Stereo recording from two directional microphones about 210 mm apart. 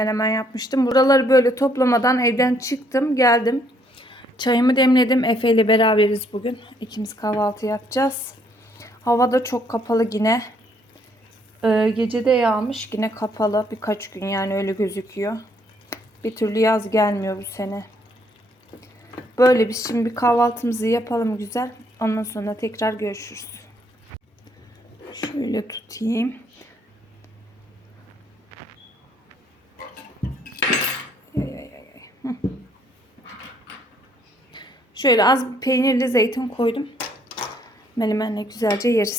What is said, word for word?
Hemen yapmıştım. Buraları böyle toplamadan evden çıktım. Geldim. Çayımı demledim. Efe ile beraberiz bugün. İkimiz kahvaltı yapacağız. Hava da çok kapalı yine. Ee, gece de yağmış. Yine kapalı. Birkaç gün yani öyle gözüküyor. Bir türlü yaz gelmiyor bu sene. Böyle biz şimdi bir kahvaltımızı yapalım güzel. Ondan sonra tekrar görüşürüz. Şöyle tutayım. Şöyle az peynirli zeytin koydum. Menemenle güzelce yeriz.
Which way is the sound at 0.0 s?
15° left (ahead or behind).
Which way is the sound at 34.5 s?
20° left (ahead or behind).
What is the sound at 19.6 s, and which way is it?
A woman's voice, 15° left (ahead or behind).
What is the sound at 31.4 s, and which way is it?
Wheeze, 15° left (ahead or behind).